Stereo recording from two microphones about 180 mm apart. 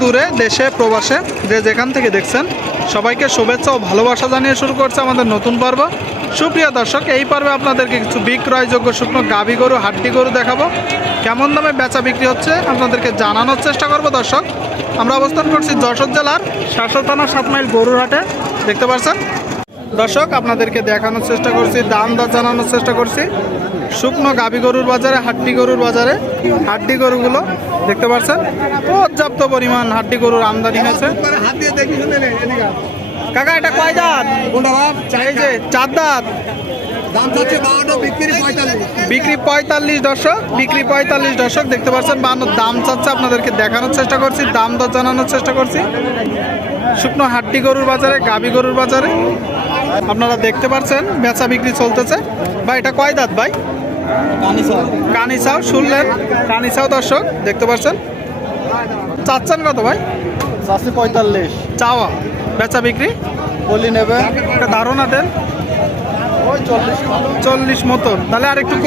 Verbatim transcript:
দূরে দেশে প্রবাসে যে যেখান থেকে দেখছেন সবাইকে শুভেচ্ছা ও ভালোবাসা জানিয়ে শুরু করছে আমাদের নতুন পর্ব। সুপ্রিয় দর্শক, এই পর্বে আপনাদেরকে কিছু বিক্রয়যোগ্য শুকনো গাভী গরু, হাড্ডি গরু দেখাবো। কেমন দামে বেচা বিক্রি হচ্ছে আপনাদেরকে জানানোর চেষ্টা করব। দর্শক, আমরা অবস্থান করছি যশোর জেলার শাসক থানা সাত মাইল গরুর হাটে, দেখতে পাচ্ছেন। দর্শক, আপনাদেরকে দেখানোর চেষ্টা করছি, দাম দর জানানোর চেষ্টা করছি শুকনো গাভী গরুর বাজারে, হাড্ডি গরুর বাজারে। হাড্ডি গরুগুলো দেখতে পাচ্ছেন পর্যাপ্ত পরিমাণ হাড্ডি গরুর আমদানি হয়েছে। কাকা, এটা কয় দাঁত? এই যে চার দাঁত, বিক্রি পঁয়তাল্লিশ। দর্শক, বিক্রি পঁয়তাল্লিশ। দর্শক দেখতে পাচ্ছেন বান্ন দাম চাচ্ছে, আপনাদেরকে দেখানোর চেষ্টা করছি, দাম দর জানানোর চেষ্টা করছি শুকনো হাড্ডি গরুর বাজারে, গাভী গরুর বাজারে। আপনারা দেখতে পাচ্ছেন বেচা বিক্রি চলতেছে। ভাই, এটা কয় দাঁত ভাই? কানিসাও শুনলেন, কানিসাও। দর্শক দেখতে পাচ্ছেন, চাচ্ছেন কত ভাই? পঁয়তাল্লিশ চাওয়া, বেচা বিক্রি বলি নেবে, একটা ধারণা দেন। চল্লিশ মতন, তাহলে আর একটু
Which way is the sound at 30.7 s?
50° right (ahead or behind).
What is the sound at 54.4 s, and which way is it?
Speech, 35° right (ahead or behind).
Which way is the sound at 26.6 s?
15° left (ahead or behind).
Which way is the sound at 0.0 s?
Centre (ahead or behind).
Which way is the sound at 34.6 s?
40° right (ahead or behind).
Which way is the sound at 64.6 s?
15° left (ahead or behind).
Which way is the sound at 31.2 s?
60° right (ahead or behind).